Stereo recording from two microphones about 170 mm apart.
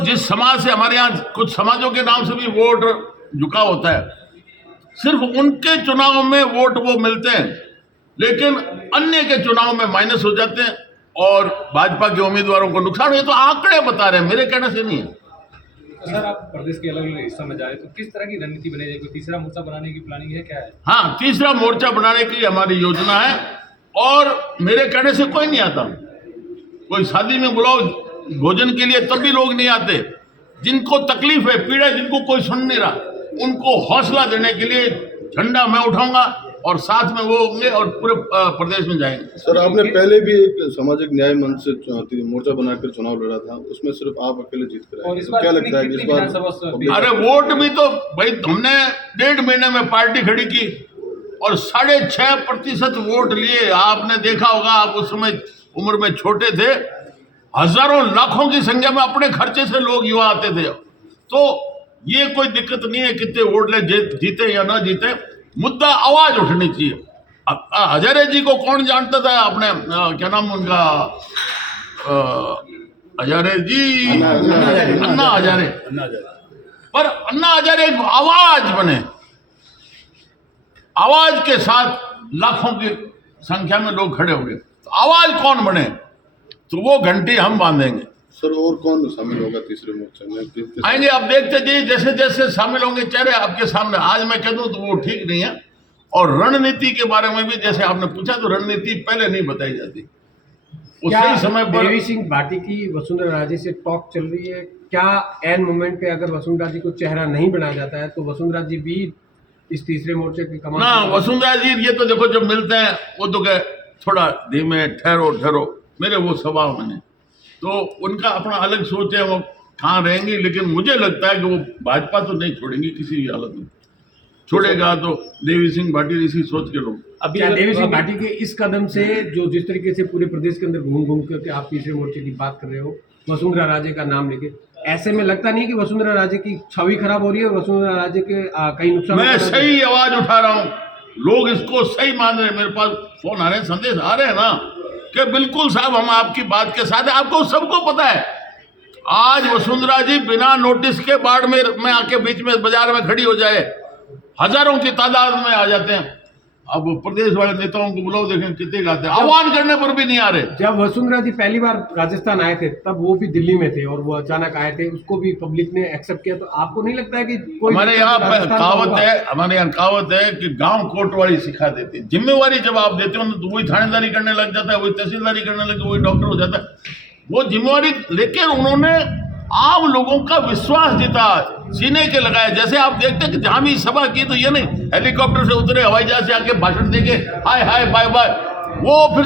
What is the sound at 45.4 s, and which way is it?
A man's voice, 70° left (ahead or behind).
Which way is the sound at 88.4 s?
75° left (ahead or behind).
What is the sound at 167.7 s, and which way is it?
A man's voice, centre (ahead or behind).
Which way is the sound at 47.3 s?
Centre (ahead or behind).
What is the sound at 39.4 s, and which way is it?
A man's voice, 80° left.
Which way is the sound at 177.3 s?
Centre (ahead or behind).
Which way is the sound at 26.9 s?
Centre (ahead or behind).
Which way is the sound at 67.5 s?
5° right (ahead or behind).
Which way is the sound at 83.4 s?
10° left (ahead or behind).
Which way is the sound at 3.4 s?
5° left (ahead or behind).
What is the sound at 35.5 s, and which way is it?
A man's voice, centre (ahead or behind).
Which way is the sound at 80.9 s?
10° right (ahead or behind).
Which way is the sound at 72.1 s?
5° right (ahead or behind).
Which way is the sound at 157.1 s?
10° left (ahead or behind).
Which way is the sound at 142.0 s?
5° left (ahead or behind).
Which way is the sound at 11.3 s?
Centre (ahead or behind).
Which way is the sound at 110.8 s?
10° right (ahead or behind).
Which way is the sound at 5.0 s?
Centre (ahead or behind).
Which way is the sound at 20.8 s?
Centre (ahead or behind).